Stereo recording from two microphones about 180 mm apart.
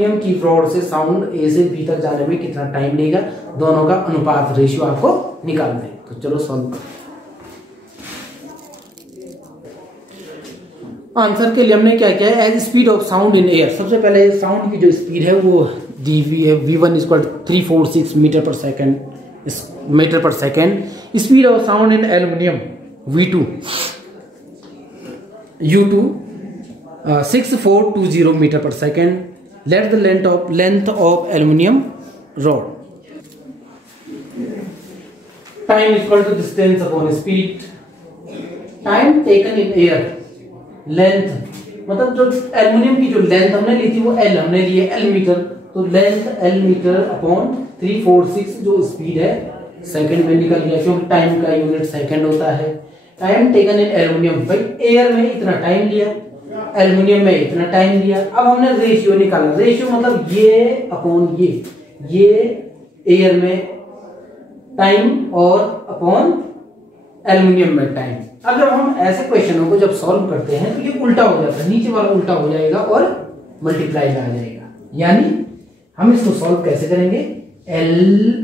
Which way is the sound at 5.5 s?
Centre (ahead or behind).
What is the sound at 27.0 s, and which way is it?
A man's voice, 65° right (ahead or behind).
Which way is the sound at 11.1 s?
20° right (ahead or behind).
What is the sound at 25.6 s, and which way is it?
A man's voice, 55° right (ahead or behind).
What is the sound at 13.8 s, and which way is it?
Speech, 50° right (ahead or behind).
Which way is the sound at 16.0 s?
20° right (ahead or behind).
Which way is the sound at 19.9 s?
20° right (ahead or behind).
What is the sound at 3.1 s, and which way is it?
Speech, centre (ahead or behind).